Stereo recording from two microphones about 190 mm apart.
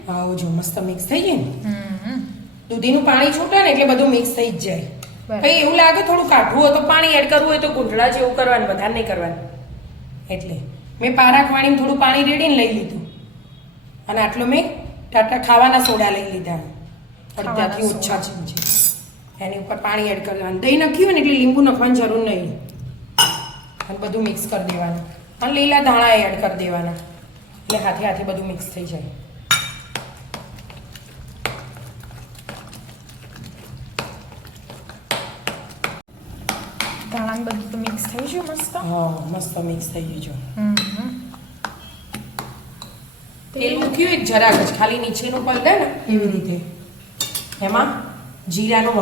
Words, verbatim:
આવો જો મસ્ત મિક્સ થઈ ગઈ ને દૂધીનું પાણી છૂટે ને એટલે બધું મિક્સ થઈ જ જાય. ભાઈ એવું લાગે થોડું કાઢવું હોય તો પાણી એડ કરવું હોય તો ગુંઠળા જેવું કરવાનું, વધારે નહીં કરવાનું. એટલે મેં પારાક વાળીને થોડું પાણી રેડીને લઈ લીધું અને આટલો મેં ટાટા ખાવાના સોડા લઈ લીધા અડધાથી ઓછા ચમચી. એની ઉપર પાણી એડ કરવાનું. દહીં નાખ્યું હોય ને એટલે લીંબુ નાખવાની જરૂર નહીં અને બધું મિક્સ કરી દેવાનું અને લીલા ધાણા એડ કરી દેવાના એટલે હાથે હાથે બધું મિક્સ થઈ જાય. ધાણા બધું મિક્સ થઈ ગયું મસ્ત. હા મસ્ત મિક્સ થઈ ગયું. તેલ મૂક્યું એક જરાક જ ખાલી નીચેનું પલટે ને એવી રીતે. એમાં જીરાનો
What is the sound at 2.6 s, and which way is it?
A woman's voice, 55° left (ahead or behind).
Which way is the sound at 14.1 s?
45° left (ahead or behind).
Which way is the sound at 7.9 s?
10° left (ahead or behind).